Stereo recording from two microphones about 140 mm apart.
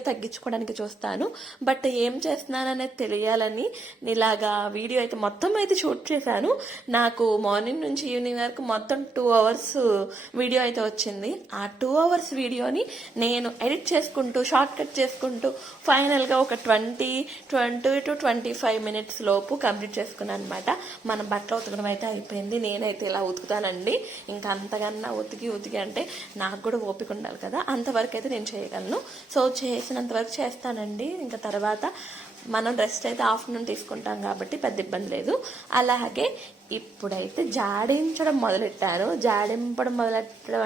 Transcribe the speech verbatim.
తగ్గించుకోవడానికి చూస్తాను. బట్ ఏం చేస్తున్నాననేది తెలియాలని ఇలాగా వీడియో అయితే మొత్తం అయితే షూట్ చేశాను. నాకు మార్నింగ్ నుంచి ఈవినింగ్ వరకు మొత్తం టూ అవర్స్ వీడియో అయితే వచ్చింది. ఆ టూ అవర్స్ వీడియోని నేను ఎడిట్ చేసుకుంటూ షార్ట్ కట్ చేసుకుంటూ ఫైనల్గా ఒక twenty twenty to twenty five minutes లోపు కంప్లీట్ చేసుకున్నాను అనమాట. మన బట్టలు ఉతకడం అయితే అయిపోయింది. నేనైతే ఇలా ఉతుకుతానండి. ఇంకా అంతకన్నా ఉతికి ఉతికి అంటే నాకు కూడా ఓపిక ఉండాలి కదా, అంతవరకు అయితే నేను చేయగలను. సో చేసినంత వరకు చేస్తానండి. ఇంకా తర్వాత మనం రెస్ట్ అయితే ఆఫ్టర్నూన్ తీసుకుంటాం కాబట్టి పెద్ద ఇబ్బంది లేదు. అలాగే ఇప్పుడైతే జాడించడం మొదలెట్టాను. జాడింపడం మొదలెట్టడం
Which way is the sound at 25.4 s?
Centre (ahead or behind).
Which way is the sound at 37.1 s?
15° right (ahead or behind).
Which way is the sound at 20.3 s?
5° right (ahead or behind).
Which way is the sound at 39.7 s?
5° right (ahead or behind).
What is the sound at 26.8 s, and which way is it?
Speech, 10° right (ahead or behind).